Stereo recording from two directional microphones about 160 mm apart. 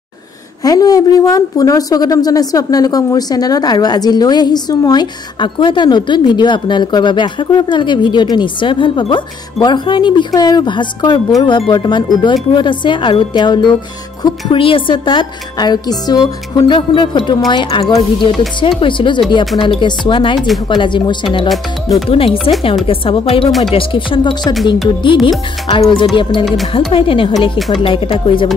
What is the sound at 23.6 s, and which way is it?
Speech, 30° left (ahead or behind).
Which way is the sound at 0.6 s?
25° left (ahead or behind).